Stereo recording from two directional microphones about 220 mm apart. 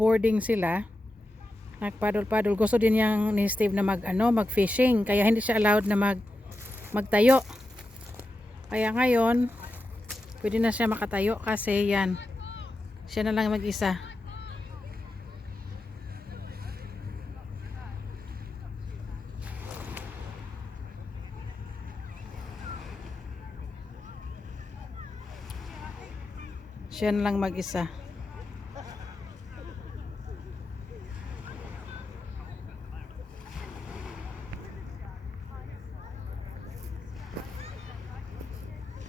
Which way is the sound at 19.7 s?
5° right (ahead or behind).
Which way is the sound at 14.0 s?
55° left (ahead or behind).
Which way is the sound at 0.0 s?
5° right (ahead or behind).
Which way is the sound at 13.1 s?
Centre (ahead or behind).